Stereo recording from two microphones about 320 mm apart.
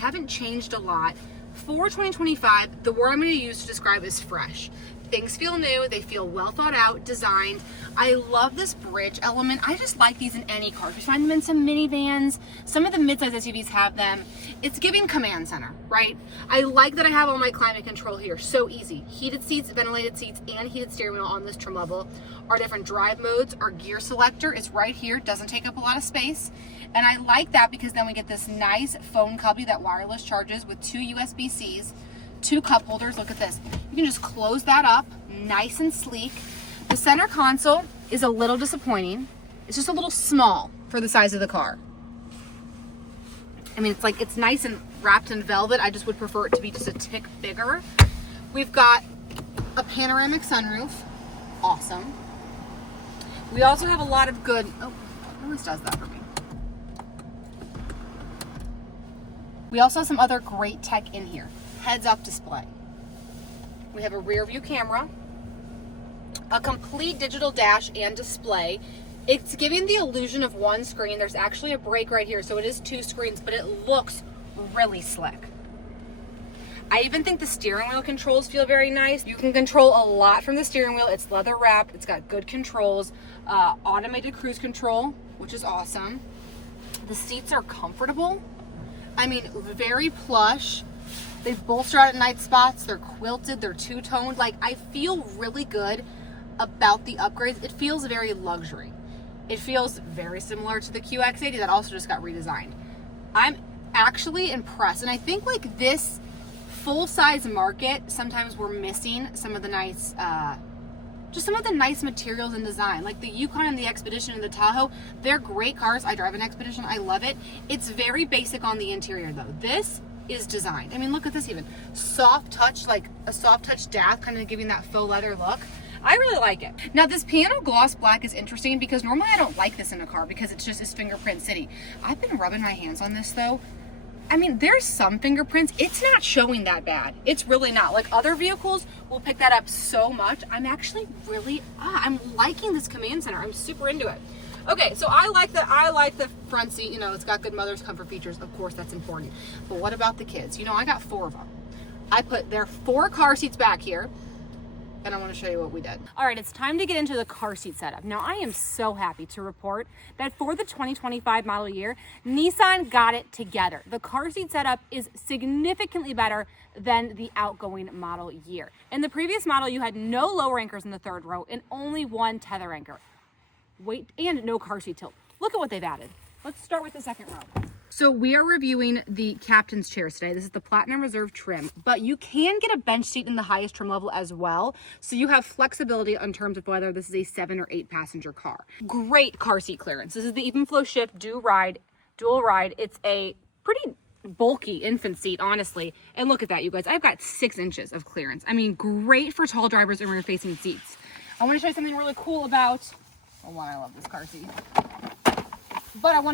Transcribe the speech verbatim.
haven't changed a lot. For twenty twenty-five, the word I'm going to use to describe is fresh. Things feel new, they feel well thought out, designed. I love this bridge element. I just like these in any car. You find them in some minivans. Some of the midsize S U Vs have them. It's giving command center, right? I like that I have all my climate control here. So easy. Heated seats, ventilated seats, and heated steering wheel on this trim level. Our different drive modes, our gear selector is right here. Doesn't take up a lot of space. And I like that because then we get this nice phone cubby that wireless charges with two U S B Cs. Two cup holders. Look at this. You can just close that up, nice and sleek. The center console is a little disappointing. It's just a little small for the size of the car. I mean, it's like, it's nice and wrapped in velvet. I just would prefer it to be just a tick bigger. We've got a panoramic sunroof. Awesome. We also have a lot of good, oh, Lewis does that for me. We also have some other great tech in here. Heads-up display. We have a rear view camera, a complete digital dash and display. It's giving the illusion of one screen. There's actually a brake right here, so it is two screens, but it looks really slick. I even think the steering wheel controls feel very nice. You can control a lot from the steering wheel. It's leather wrapped. It's got good controls, uh, automated cruise control, which is awesome. The seats are comfortable. I mean, very plush. They've bolstered out at night spots. They're quilted. They're two-toned. Like, I feel really good about the upgrades. It feels very luxury. It feels very similar to the Q X eighty that also just got redesigned. I'm actually impressed. And I think, like, this full-size market, sometimes we're missing some of the nice, uh, just some of the nice materials and design. Like the Yukon and the Expedition and the Tahoe, they're great cars. I drive an Expedition. I love it. It's very basic on the interior, though. This is designed. I mean, look at this even. Soft touch, like a soft touch dash, kind of giving that faux leather look. I really like it. Now, this piano gloss black is interesting because normally I don't like this in a car because it's just this fingerprint city. I've been rubbing my hands on this though. I mean, there's some fingerprints. It's not showing that bad. It's really not. Like other vehicles will pick that up so much. I'm actually really, ah, I'm liking this command center. I'm super into it. Okay, so I like the I like the front seat. You know, it's got good mother's comfort features. Of course, that's important. But what about the kids? You know, I got four of them. I put their four car seats back here, and I want to show you what we did. All right, it's time to get into the car seat setup. Now, I am so happy to report that for the twenty twenty-five model year, Nissan got it together. The car seat setup is significantly better than the outgoing model year. In the previous model, you had no lower anchors in the third row and only one tether anchor. Wait, and no car seat tilt. Look at what they've added. Let's start with the second row. So we are reviewing the captain's chairs today. This is the Platinum Reserve trim, but you can get a bench seat in the highest trim level as well. So you have flexibility in terms of whether this is a seven or eight passenger car. Great car seat clearance. This is the Evenflo Shift Dual Ride, Dual Ride. It's a pretty bulky infant seat, honestly. And look at that, you guys. I've got six inches of clearance. I mean, great for tall drivers and rear facing seats. I want to show you something really cool about, oh wow, I love this car seat. But I want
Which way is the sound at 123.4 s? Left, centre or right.
Left.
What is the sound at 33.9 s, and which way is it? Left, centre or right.
A woman's voice, left.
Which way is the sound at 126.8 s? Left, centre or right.
Left.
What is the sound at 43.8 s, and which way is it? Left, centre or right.
Speech, centre.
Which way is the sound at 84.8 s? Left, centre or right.
Left.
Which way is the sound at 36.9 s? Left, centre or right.
Centre.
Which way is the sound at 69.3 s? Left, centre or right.
Centre.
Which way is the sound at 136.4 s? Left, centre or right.
Centre.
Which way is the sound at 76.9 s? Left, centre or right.
Left.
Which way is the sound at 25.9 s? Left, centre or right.
Left.